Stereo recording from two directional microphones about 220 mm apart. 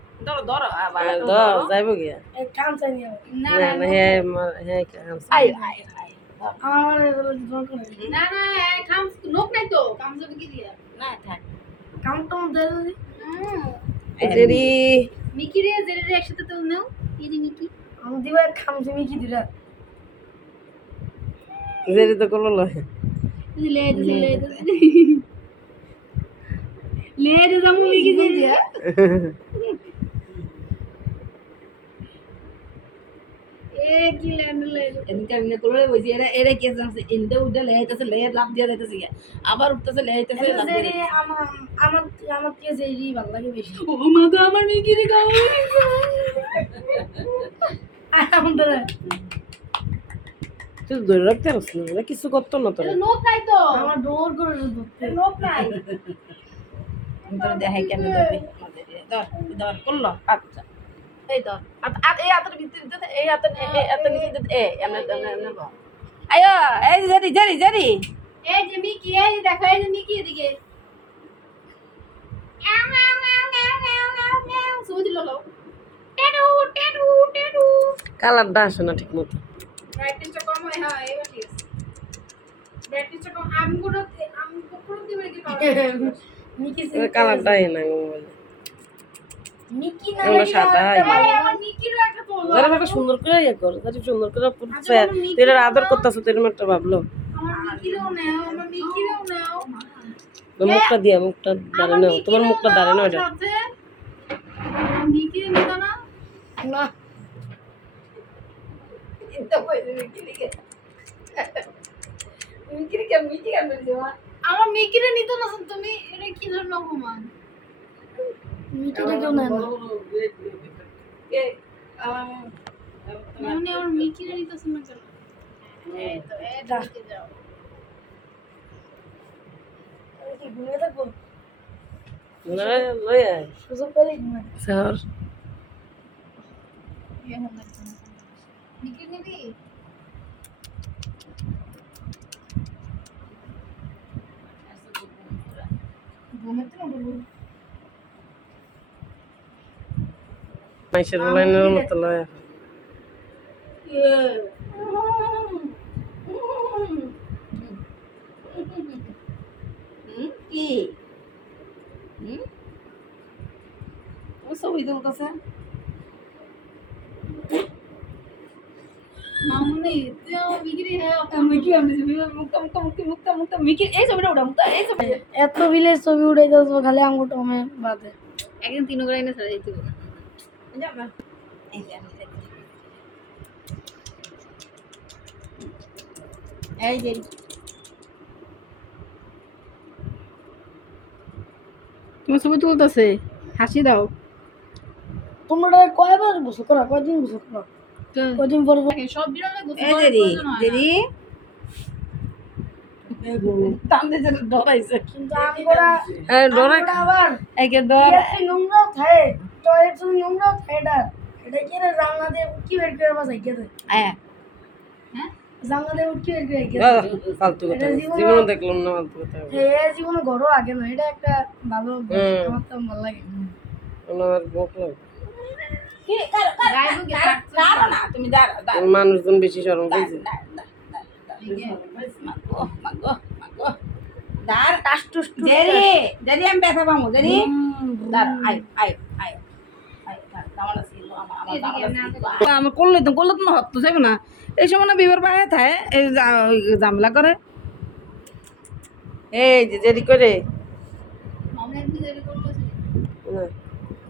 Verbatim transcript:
ধরো ধরো আবার ধর যাইবো কি এক কাম চাই না না না হে হে কাম আই আই আমার জোর করে না না এই কাম লোক নাই তো কাম যাবে কি দিয়া না থাক কাম তো দে দি এই জেরি মিকি রে জেরি রে একসাথে তো নাও এই যে মিকি আমি দিবা কাম যে মিকি দিরা জেরি তো করলো লে লে লে লে রে জামু মিকি দি দিয়া एक ही लैंड ले इनका हमने कोले वो जी एरे एरे कैसे से इंदे उधर ले आते से ले लाभ दिया देते से আবার উঠতে से ले आते से लाभ दे আমার আমার আমার কে যেই ভালো লাগে বেশি ও মা গো আমার মিকি রে গাও আমাদের তুই ধরে রাখতে পারছিস না কিছু করতে না তো লোক নাই তো আমার ডোর করে ধরতে লোক নাই তোর দেখাই কেন দেবে আমাদের ধর ধর করলো আচ্ছা এই ধর আর এই হাতের ভিতরে এই হাতে এই হাতে নিচে এ এমনে এমনে এমনে বল আয়ো এই জেরি জেরি জেরি এই যে মিকি এই দেখো এই যে মিকি এদিকে আও আও আও আও আও আও সুই দিল লো টেডু টেডু টেডু কালারটা আসে না ঠিকমতো ব্রাইটনেসটা কম হয় হ্যাঁ এইবার ঠিক আছে ব্রাইটনেসটা কম আমি কোন আমি কোন দিবে কি কালার মিকি কালারটা এই না মোবাইল মিকি না সাদা আমার মিকির একটা তো আরে বাবা সুন্দর করে ইয়া কর তাহলে সুন্দর করে পুরো তেরে আদর করতেছ তেরে মাত্র ভাবলো আমার মিকিরও নাও আমার মিকিরও নাও তো মুখটা দিয়া মুখটা দাঁড়ে নাও তোমার মুখটা দাঁড়ে নাও এটা মিকির নিতা না না এটা কই মিকির কে মিকির কে মিকি কেন দেওয়া আমার মিকিরে নিতো না তুমি এটা কি ধরনের অপমান মিকি রে কেন না এ মানে আর মিকি রে নিতো না কেন এই তো এটা কে যাও এই কি ঘুরে থাকো না লয় সুযোগ পেলে না স্যার ये हम मिकी নিবি মাইশের লাইনের মতো লয় কি হুম ও সব ইদুল কাছে মামুনি তো মিকি রে মিকি আমি মুক্তা মুক্তা মুক্তি মুক্তা মুক্তা মিকি এই ছবিটা উড়া মুক্তা এই ছবি এত বিলের ছবি উড়াই দাও খালি আঙ্গুটো মে বাদে একদিন তিন করে এনে ছাড়াই দিতে যাবা এই যে আমি এই যে তুমি ছবি তুলতেছে হাসি দাও তোমরা কয়বার গোসল করা কয়দিন গোসল করা কয়দিন পর সব বিড়ালে গোসল করে দেরি এই গো টানতে যে ডরাইছে কিন্তু আমরা এই ডরাই আবার একে ডর এই নোংরা থাকে টয়লেট তুমি নোংরা থাকেডা এটা কি রে জানলা দিয়ে কি বের করে বাসাই গেছে হ্যাঁ হ্যাঁ জানলা দিয়ে কি বের করে গেছে ফালতু কথা জীবনে দেখলাম না ফালতু কথা এই জীবনে ঘরও আগে না এটা একটা ভালো আমার তো ভালো লাগে আমার ভোক লাগে কি কার কার না তুমি দাঁড়া মানুষজন বেশি শরম কইছে মাগো মাগো মাগো দাঁড় টাস টুস জেরি জেরি আমি ব্যথা পামু জেরি দাঁড় আই আই আই আই দাঁড়া আছে আমার আমার আমার করলে তো করলে তো হত যাবে না এই সময় না বিবার পায়ে থাকে এই ঝামেলা করে এই যে জেরি করে মামলা কি জেরি করতেছে না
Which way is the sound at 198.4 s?
25° left (ahead or behind).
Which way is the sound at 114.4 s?
5° left (ahead or behind).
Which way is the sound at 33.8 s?
35° left (ahead or behind).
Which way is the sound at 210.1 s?
15° right (ahead or behind).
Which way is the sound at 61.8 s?
5° left (ahead or behind).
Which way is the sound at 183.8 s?
5° right (ahead or behind).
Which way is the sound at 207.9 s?
30° left (ahead or behind).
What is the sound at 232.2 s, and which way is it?
A woman's voice, 25° left (ahead or behind).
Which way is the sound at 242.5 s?
45° left (ahead or behind).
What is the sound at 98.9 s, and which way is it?
A man's voice, 15° left (ahead or behind).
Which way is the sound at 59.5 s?
25° left (ahead or behind).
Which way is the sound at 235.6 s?
30° left (ahead or behind).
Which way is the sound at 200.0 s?
30° left (ahead or behind).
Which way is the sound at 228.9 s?
10° left (ahead or behind).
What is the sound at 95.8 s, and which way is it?
A man's voice, 10° left (ahead or behind).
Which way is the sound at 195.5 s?
25° left (ahead or behind).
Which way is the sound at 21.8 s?
5° left (ahead or behind).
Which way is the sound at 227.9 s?
30° left (ahead or behind).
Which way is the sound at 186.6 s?
10° right (ahead or behind).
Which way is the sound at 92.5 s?
10° left (ahead or behind).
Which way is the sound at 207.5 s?
35° left (ahead or behind).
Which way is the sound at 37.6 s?
35° left (ahead or behind).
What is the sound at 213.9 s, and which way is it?
Speech, 35° left (ahead or behind).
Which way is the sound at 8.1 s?
40° left (ahead or behind).